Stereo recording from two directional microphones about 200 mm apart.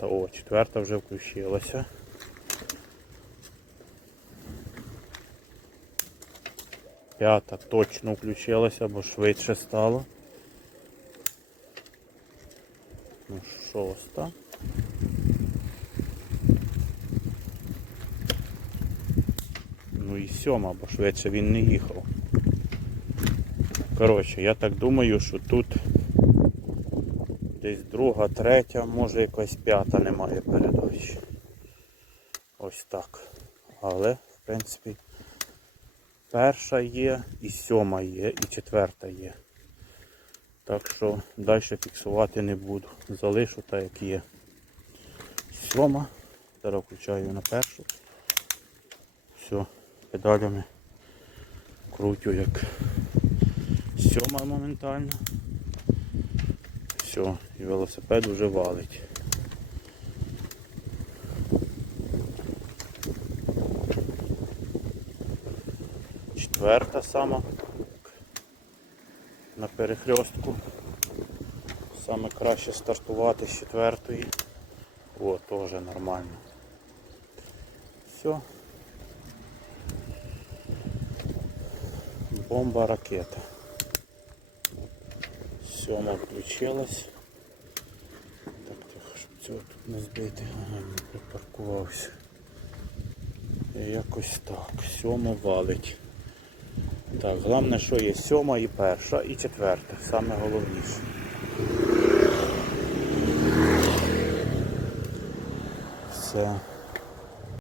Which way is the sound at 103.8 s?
40° left (ahead or behind).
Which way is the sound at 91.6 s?
15° right (ahead or behind).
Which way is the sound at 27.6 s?
10° right (ahead or behind).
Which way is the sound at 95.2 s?
25° right (ahead or behind).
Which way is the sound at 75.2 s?
10° right (ahead or behind).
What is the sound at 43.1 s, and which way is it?
Speech, 10° right (ahead or behind).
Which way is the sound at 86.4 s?
25° right (ahead or behind).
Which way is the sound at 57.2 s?
10° right (ahead or behind).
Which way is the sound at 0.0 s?
10° right (ahead or behind).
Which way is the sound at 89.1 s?
25° right (ahead or behind).